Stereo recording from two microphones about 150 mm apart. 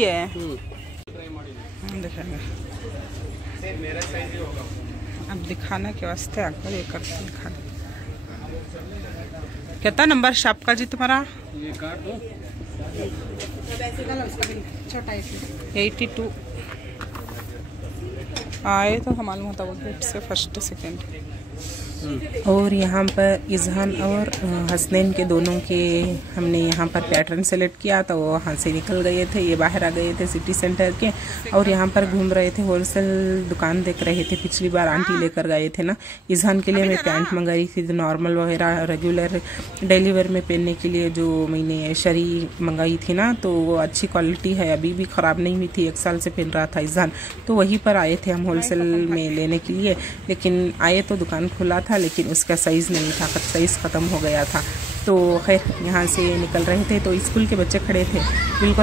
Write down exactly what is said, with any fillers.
अब दिखाने के वास्ते आकर ये करके दिखा दो। कितना नंबर शॉप का जी तुम्हारा? एटी टू आए तो हम मालूम होता वो गेट से फर्स्ट सेकंड। और यहाँ पर इजहान और हसनैन के दोनों के हमने यहाँ पर पैटर्न सेलेक्ट किया तो वो वहाँ से निकल गए थे, ये बाहर आ गए थे सिटी सेंटर के और यहाँ पर घूम रहे थे, होलसेल दुकान देख रहे थे। पिछली बार आंटी लेकर गए थे ना, इजहान के लिए मैं पैंट मंगाई थी, नॉर्मल वगैरह रेगुलर डेली वेयर में पहनने के लिए जो मैंने शरी मंगाई थी ना, तो वो अच्छी क्वालिटी है, अभी भी ख़राब नहीं हुई थी, एक साल से पहन रहा था इजहान। तो वहीं पर आए थे हम होलसेल में लेने के लिए, लेकिन आए तो दुकान खुला था लेकिन उसका साइज़ नहीं था, साइज़ ख़त्म हो गया था। तो खैर यहाँ से निकल रहे थे तो स्कूल के बच्चे खड़े थे बिल्कुल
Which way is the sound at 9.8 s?
10° right (ahead or behind).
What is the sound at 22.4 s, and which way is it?
Speech, 15° right (ahead or behind).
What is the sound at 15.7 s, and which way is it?
Speech, centre (ahead or behind).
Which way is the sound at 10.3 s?
10° left (ahead or behind).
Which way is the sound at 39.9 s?
15° right (ahead or behind).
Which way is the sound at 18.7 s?
10° left (ahead or behind).